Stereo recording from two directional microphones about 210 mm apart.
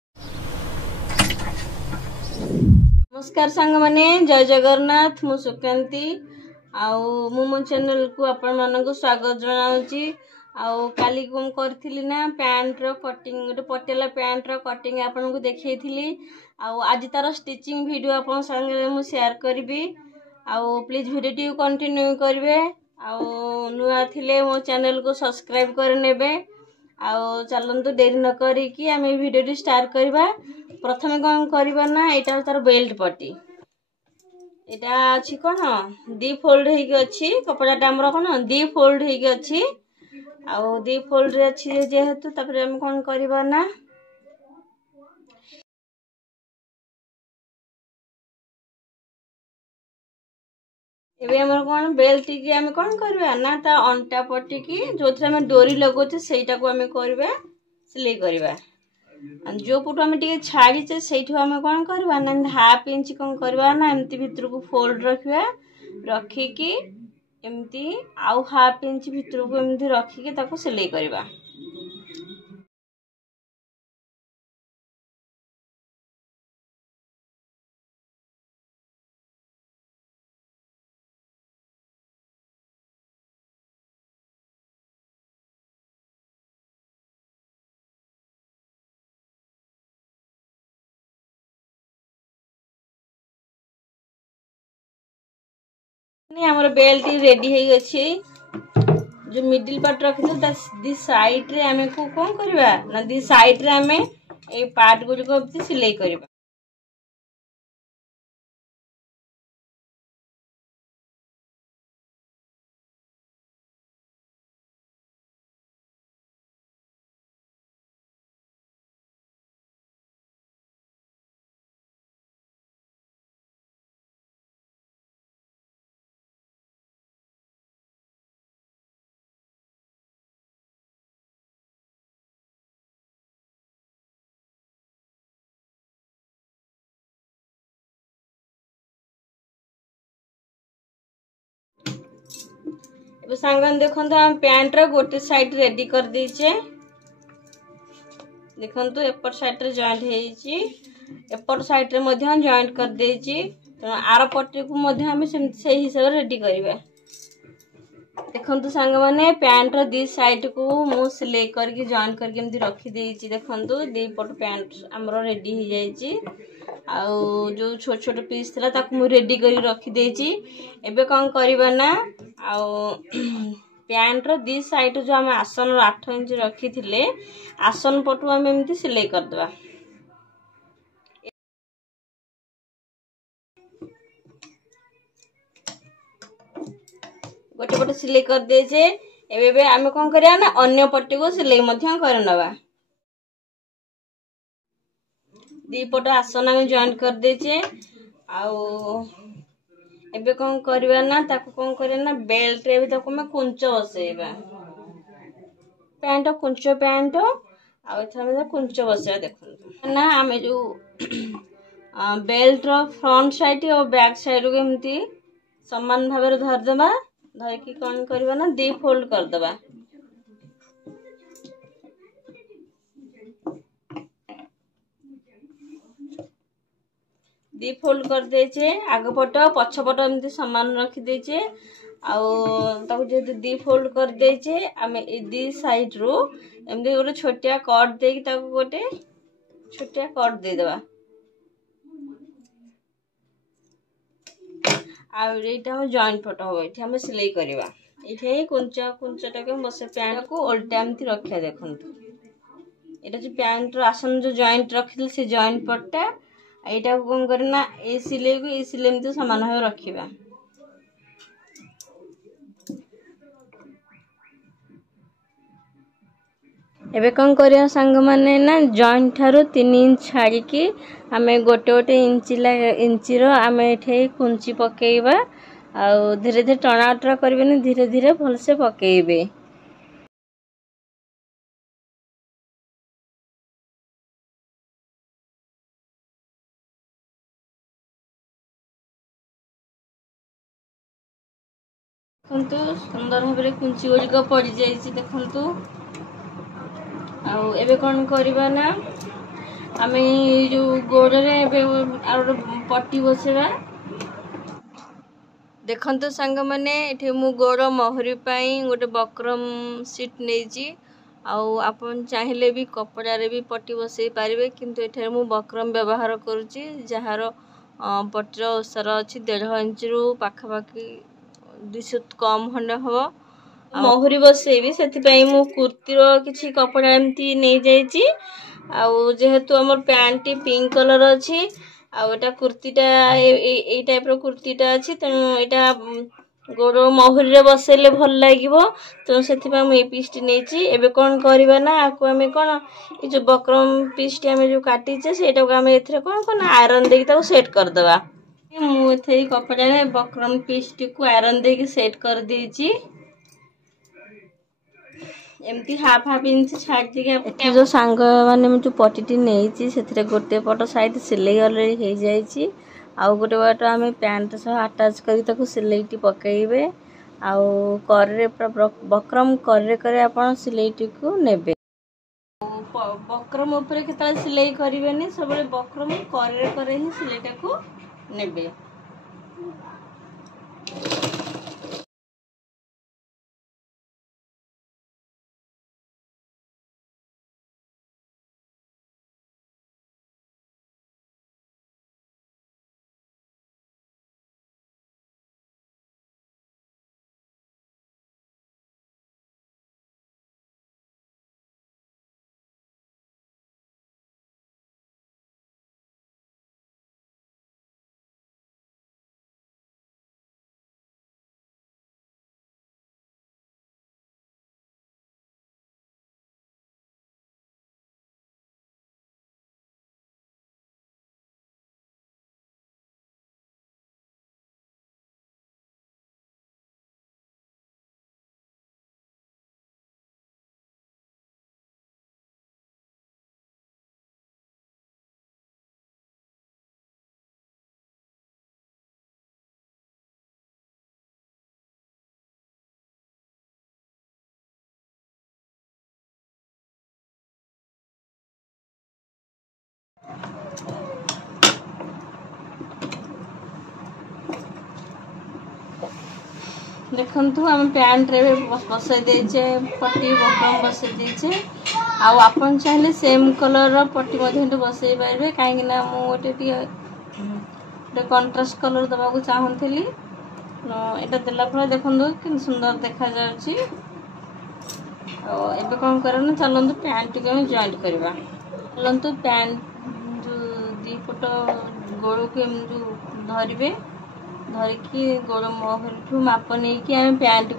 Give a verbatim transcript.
नमस्कार सांग माने जय जगन्नाथ मु सुकांती आउ मु मो चैनल को आपण मन को स्वागत जनाउची आउ काली को करथिली ना पैंट रो कटिंग गोटे पटेला पैंट रो कटिंग आपण को देखैथिली आउ आज तार स्टिचिंग वीडियो आपण संगे मु शेयर करबी आउ प्लीज वीडियो टी कंटिन्यू करबे आउ नुआ थिले मो चैनल को सब्सक्राइब कर नेबे आउ चलंतु देरी न करी कि हम वीडियो टी स्टार्ट करबा। प्रथमे कौन करबा ना एटा तार बेल्ट पट्टी एटा अछि कोन दी फोल्ड हे के अछि कपड़ा डामर कोन दी फोल्ड हे के अछि आउ दी फोल्ड रे अछि जेहेतु तपरे हम कोन करबा ना एबे हमर कोन बेल्ट की हम कोन करबा ना ता अंटा पट्टी की जोथरे हम डोरी लगोते सेटा को हम करबा सिलाई करबा जो पुटो हम टिके छाड़ी से सेठो हम कोन करबा ना हाफ इंच कोन करबा ना एम्ति भितर को फोल्ड रखबा रखी की एम्ति आउ हाफ इंच भितर को एम्ति रखी के ताको सिलाई करबा। हमर बेल्ट रेडी हे अछि जो मिडिल पार्ट रखितो ता दी साइड रे हमें को कोन करबा ना दी साइड रे हमें ए पार्ट गुडी को सिलाई करबा। सांगन देखंतु हम पैंट रो गोटे साइड रेडी कर दीचे देखंतु एपर साइड रे जॉइंट हेची एपर साइड रे मध्य जॉइंट कर देची तो आर पट्टी को मध्य हम से हिसाब रेडी करबा। देखंतु सांग माने पैंट रो दी साइड को मु सिलाई करके जॉइंट करके एमदी रखी देची देखंतु दी पट पैंट हमरो रेडी हो जाईची आउ जो छोट छोट पीस थला ताकू मु रेडी करी रखी देची। एबे कोन करबा ना आउ पैंट रो दी साइड जो हम आसन आठ इंच रखी थिले आसन पटु हम एमती सिलाई कर दबा। गोटे पटे सिलाई कर दे जे एबे बे हम कोन करिया ना अन्य पट्टी को सिलाई मध्य कर नबा। दी पट आसन हम जॉइन कर देचे आउ एबे कोन करबा ना ताको कोन करे ना बेल्ट रे भी ताको में कुंच बसेबा पैंट कुंच पैंट आ एथा में कुंच बसेबा। देखो ना हम जो बेल्ट रो फ्रंट साइड और बैक साइड को एम्ति समान भाव रे धर देबा धर की कोन करबा ना दी फोल्ड कर देबा। दी फोल्ड कर देचे आग पट पछ पट एमती समान रखी देचे आउ ताको जे दी फोल्ड कर देचे हम ए दी साइड रो एमती गोटे छोटिया कट दे कि ताको गोटे छोटिया कट दे देबा। आटा जॉइंट पट हम ये आम सिलाई करवा ये कुंचा कुंचाटा को बस पैंट को ओल्टा एमती रखा देखो यहाँ जो पैंट आसन जो जॉइंट रखी से जॉइंट पट्टा यहाँ को कौन करना ये सिलाई को ये सिलाई तो सामान भाव रखा एबे कौन करिया सांग माने ना जॉइंट ठारो तीन इंच छाड़ी की आमे गोटे गोटे इंची इंची रो आमे एठे कुंची पकेइबा आ धीरे धीरे टणा अटरा करबे धीरे धीरे भल से पकेइबे। देखंतु सुंदर भाबरे कुंची गुड़िक पड़ जाइछि देखंतु आउ एबे कौन करवा ना आमे जो गोड़े पट्टी बसेबा देखंतु सांग माने एठे मु गोड़ मोहरी पाई गोटे बक्रम सीट नेजी आउ आपन चाहिले भी कपड़ा रे भी पट्टी बसई पारिबे किंतु एठे मु बक्रम व्यवहार करूची जहार पट्टीर ओसार अछि डेढ़ इंच रु पाखापाखि दुई कम खंडे हम मोहरी बसैबी से मु कुर्तीर किसी कपड़ा एमती नहीं जाइए आउ जेहेतु आमर पैंट पिंक कलर अच्छी आटा कुर्तीटा ये टाइप रो कुर्तीटा अच्छी तेणु यहाँ गोड़ मोहरी बसैले भल लगे तेणु से मुझे पीसटी नहीं एबे कौन करवा ना आपको आम कौन ये जो बक्रम पीसटी आम जो काटीचे से आम ए कौन कौन आयरन देकी सेट करदे मुझे कपड़ा बक्रम पीसटी को आयरन देकी सेट कर देची एमती हाफ हाफ इंच छाड़ी जो सांग माने जो पट्टी नहीं से गोटे पट साइड सिलाई अलरेडी हो जाइए आउ गोटे पट आम पैंट सह आटाच कर सिलाई पकईबे आउ करे बक्रम करे करे आपण सिलाई को नेबे बक्रम ऊपर केता सिलाई करें सब बक्रम करे करे ही सिलाई को नेबे। देखंतु आम पैंट रे बसई देचे पट्टी बक्रम बसई देचे आउ आपन चाहे सेम कलर पट्टी मध्य बसई पारे कहीं मुझे गोटे कंट्रास्ट कलर दबा को चाहूली यहाँ देला फल देखो कि सुंदर देखा जाउची एबे कौन करना चलतु पैंट को जॉइंट करवा चलतु पैंट जो दी पट गोड़ को जो धरबे धरिकी गोड़ मोहरी माप नहीं कि आम पैंट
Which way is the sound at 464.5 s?
15° left (ahead or behind).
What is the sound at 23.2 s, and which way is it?
Speech, 20° left (ahead or behind).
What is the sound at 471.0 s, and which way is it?
A woman's voice, 20° left (ahead or behind).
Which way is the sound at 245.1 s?
25° left (ahead or behind).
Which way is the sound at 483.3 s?
15° left (ahead or behind).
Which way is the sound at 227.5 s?
25° left (ahead or behind).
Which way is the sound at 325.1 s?
25° left (ahead or behind).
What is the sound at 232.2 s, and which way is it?
A woman's voice, 20° left (ahead or behind).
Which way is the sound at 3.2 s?
20° left (ahead or behind).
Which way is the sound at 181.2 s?
25° left (ahead or behind).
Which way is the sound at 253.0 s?
25° left (ahead or behind).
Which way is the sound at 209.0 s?
25° left (ahead or behind).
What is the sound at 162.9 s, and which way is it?
Speech, 20° left (ahead or behind).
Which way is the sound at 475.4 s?
20° left (ahead or behind).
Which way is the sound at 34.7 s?
25° left (ahead or behind).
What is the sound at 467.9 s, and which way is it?
A woman's voice, 20° left (ahead or behind).